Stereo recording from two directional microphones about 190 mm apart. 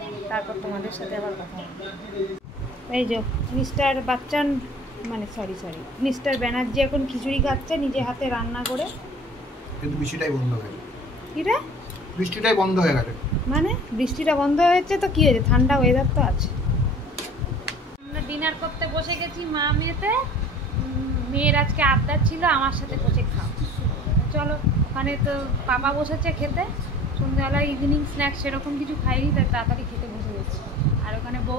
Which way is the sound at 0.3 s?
5° left (ahead or behind).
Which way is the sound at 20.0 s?
10° right (ahead or behind).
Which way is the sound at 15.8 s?
Centre (ahead or behind).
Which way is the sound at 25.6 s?
5° right (ahead or behind).